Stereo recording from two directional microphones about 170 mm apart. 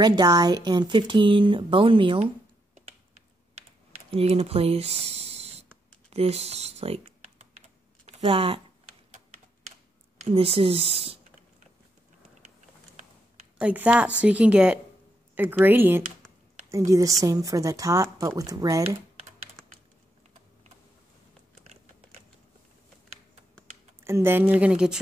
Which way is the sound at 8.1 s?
35° right (ahead or behind).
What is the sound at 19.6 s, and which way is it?
Typing, 5° left (ahead or behind).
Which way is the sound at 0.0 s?
25° right (ahead or behind).